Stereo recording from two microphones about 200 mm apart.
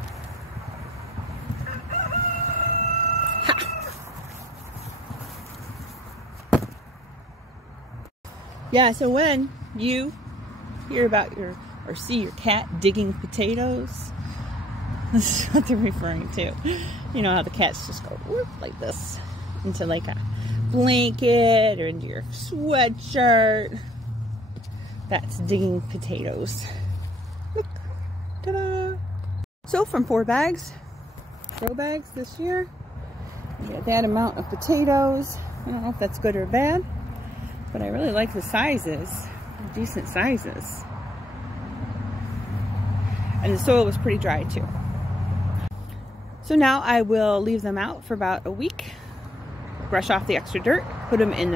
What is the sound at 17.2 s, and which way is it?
Speech, 25° right (ahead or behind).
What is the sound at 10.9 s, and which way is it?
Speech, 25° right (ahead or behind).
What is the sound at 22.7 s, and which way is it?
Speech, 25° right (ahead or behind).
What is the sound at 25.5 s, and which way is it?
Speech, 20° right (ahead or behind).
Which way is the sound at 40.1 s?
10° right (ahead or behind).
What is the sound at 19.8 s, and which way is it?
Speech, 25° right (ahead or behind).